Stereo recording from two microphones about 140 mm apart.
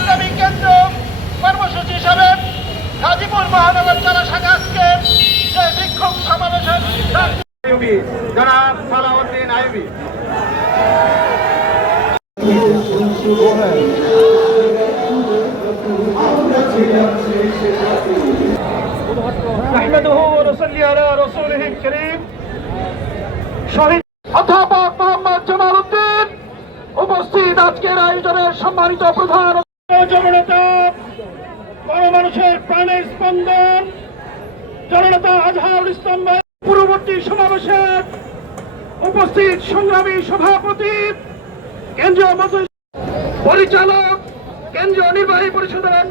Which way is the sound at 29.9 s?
65° right (ahead or behind).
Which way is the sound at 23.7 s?
25° right (ahead or behind).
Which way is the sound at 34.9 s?
70° right (ahead or behind).